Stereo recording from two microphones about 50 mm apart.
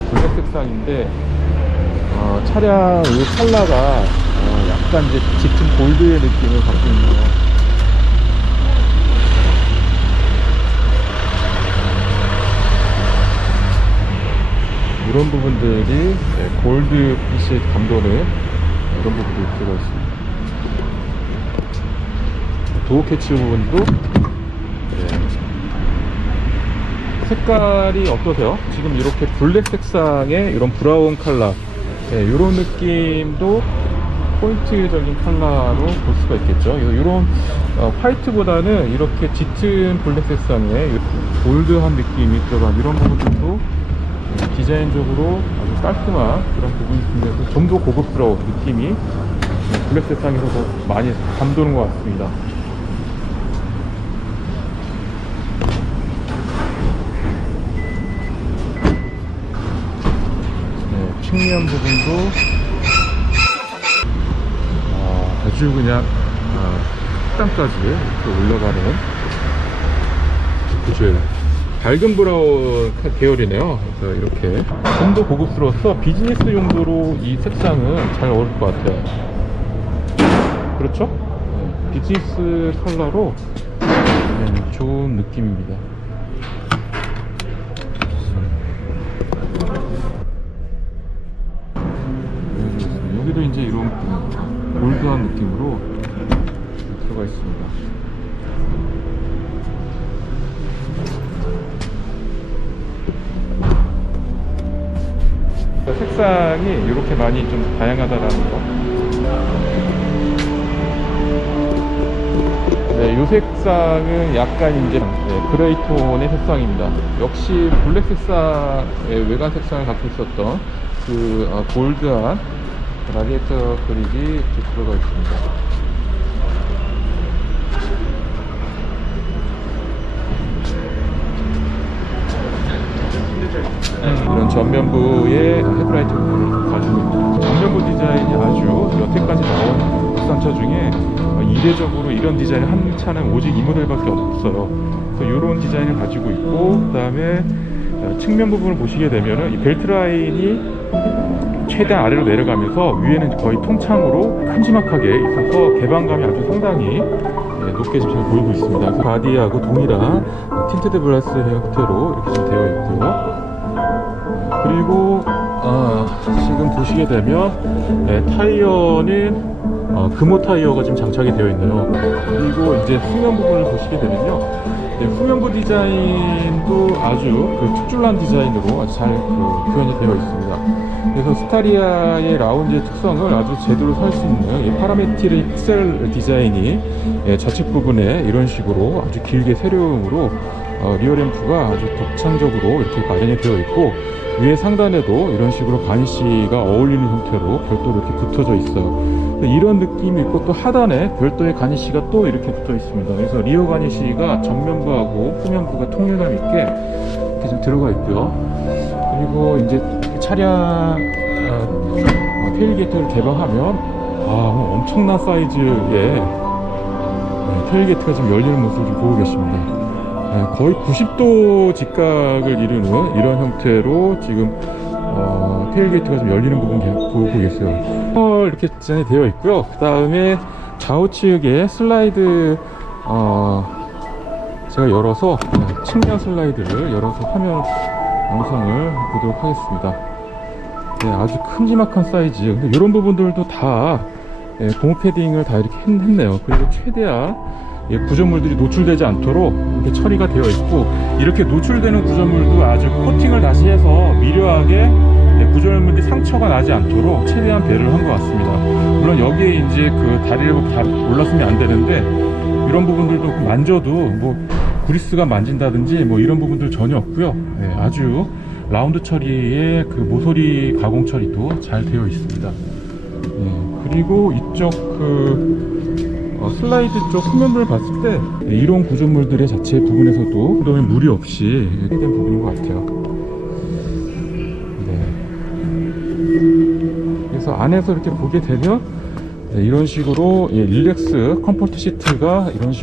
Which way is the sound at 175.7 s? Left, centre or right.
Left.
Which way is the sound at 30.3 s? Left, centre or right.
Left.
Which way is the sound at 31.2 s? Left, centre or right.
Left.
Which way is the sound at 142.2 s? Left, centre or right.
Left.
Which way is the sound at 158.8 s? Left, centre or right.
Left.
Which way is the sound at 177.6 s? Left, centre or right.
Left.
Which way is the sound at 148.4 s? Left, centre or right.
Left.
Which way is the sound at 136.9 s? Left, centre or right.
Centre.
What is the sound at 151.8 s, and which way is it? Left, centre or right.
Speech, left.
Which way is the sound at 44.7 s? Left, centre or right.
Centre.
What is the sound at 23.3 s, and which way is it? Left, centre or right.
Speech, left.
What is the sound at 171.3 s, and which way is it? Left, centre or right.
Speech, left.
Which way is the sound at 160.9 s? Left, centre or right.
Left.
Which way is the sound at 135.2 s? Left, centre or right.
Centre.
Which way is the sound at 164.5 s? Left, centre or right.
Left.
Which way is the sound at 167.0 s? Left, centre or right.
Left.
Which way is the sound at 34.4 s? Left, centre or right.
Left.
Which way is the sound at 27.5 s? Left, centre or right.
Left.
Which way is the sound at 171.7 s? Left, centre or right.
Left.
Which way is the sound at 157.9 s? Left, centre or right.
Centre.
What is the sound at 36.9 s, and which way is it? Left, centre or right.
Speech, left.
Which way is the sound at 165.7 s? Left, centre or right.
Centre.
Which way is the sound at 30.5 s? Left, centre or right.
Left.